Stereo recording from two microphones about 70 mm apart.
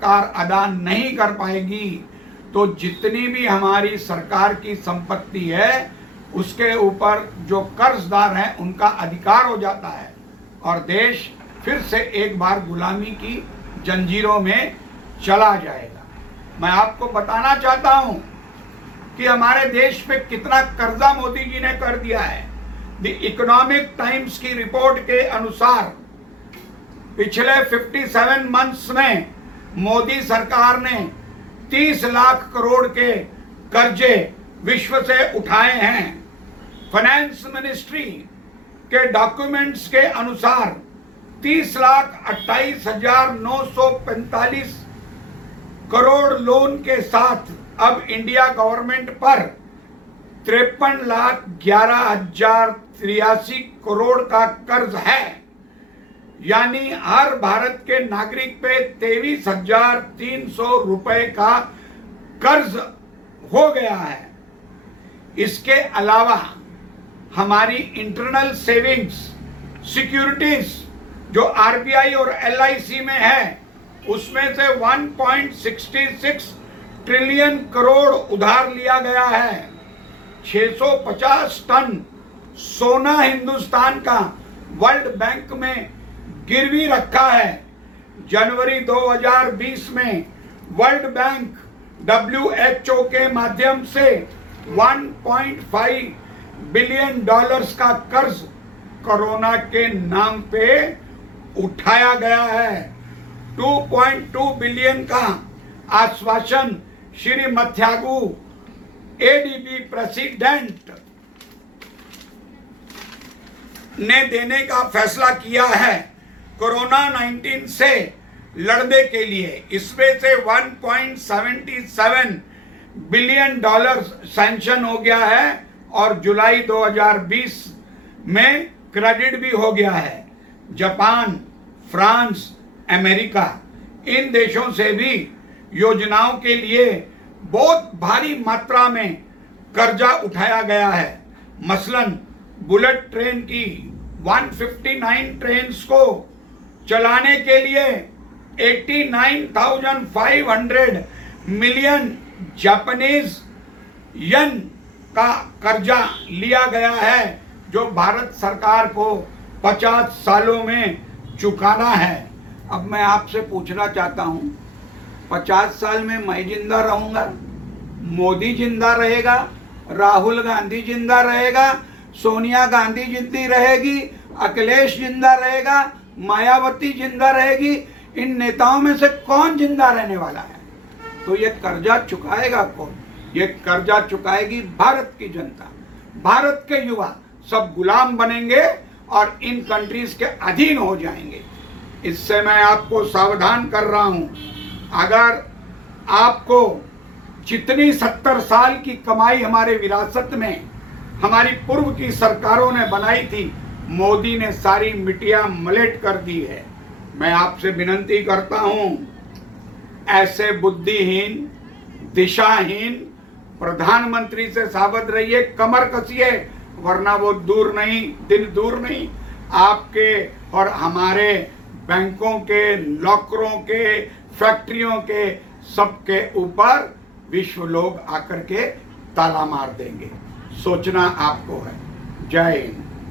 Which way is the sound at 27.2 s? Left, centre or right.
Centre.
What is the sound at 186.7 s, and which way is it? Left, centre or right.
A man's voice, centre.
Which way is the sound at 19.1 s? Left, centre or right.
Centre.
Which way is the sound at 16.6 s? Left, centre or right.
Centre.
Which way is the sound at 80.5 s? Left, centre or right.
Right.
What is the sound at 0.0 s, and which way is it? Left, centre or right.
Speech, centre.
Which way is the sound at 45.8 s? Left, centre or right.
Centre.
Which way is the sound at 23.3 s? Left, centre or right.
Centre.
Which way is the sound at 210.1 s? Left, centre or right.
Centre.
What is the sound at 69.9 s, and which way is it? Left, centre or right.
A man's voice, centre.